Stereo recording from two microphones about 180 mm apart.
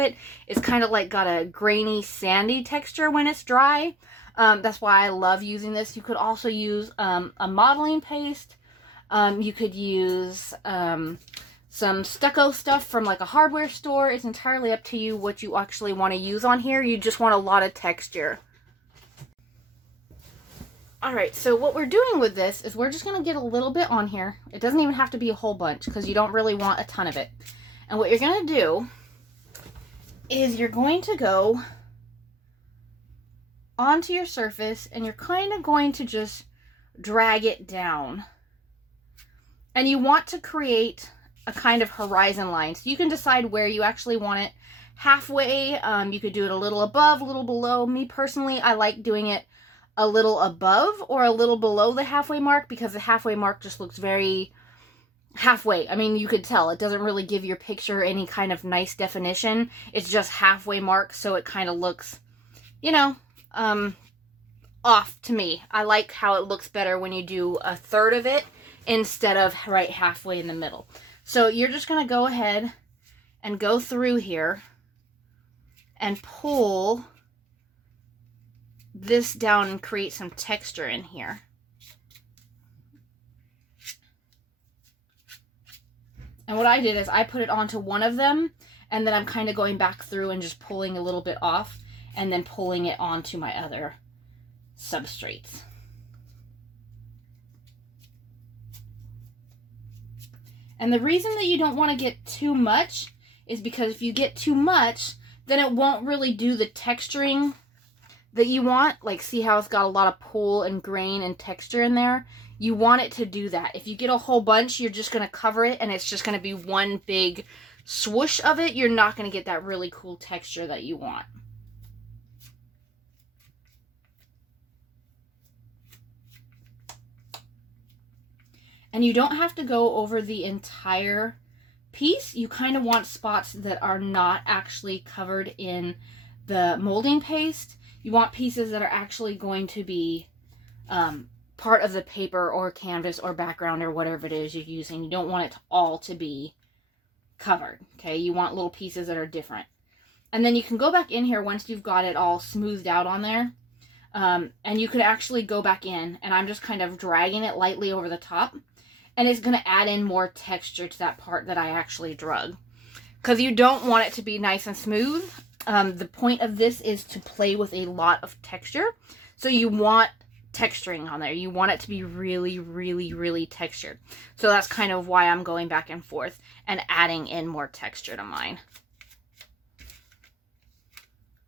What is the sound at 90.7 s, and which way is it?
Speech, 20° left (ahead or behind).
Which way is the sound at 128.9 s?
30° left (ahead or behind).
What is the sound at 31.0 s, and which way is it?
Speech, 20° left (ahead or behind).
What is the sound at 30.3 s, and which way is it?
A woman's voice, 45° left (ahead or behind).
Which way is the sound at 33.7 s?
20° left (ahead or behind).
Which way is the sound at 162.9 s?
Centre (ahead or behind).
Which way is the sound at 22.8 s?
25° left (ahead or behind).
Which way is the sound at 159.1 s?
25° left (ahead or behind).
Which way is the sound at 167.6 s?
25° left (ahead or behind).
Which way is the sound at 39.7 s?
15° left (ahead or behind).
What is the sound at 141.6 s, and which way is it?
Speech, 20° left (ahead or behind).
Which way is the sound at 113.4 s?
25° left (ahead or behind).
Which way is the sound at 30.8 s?
35° left (ahead or behind).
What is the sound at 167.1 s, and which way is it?
Speech, 55° left (ahead or behind).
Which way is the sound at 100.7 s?
35° left (ahead or behind).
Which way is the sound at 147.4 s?
25° left (ahead or behind).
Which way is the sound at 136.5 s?
25° left (ahead or behind).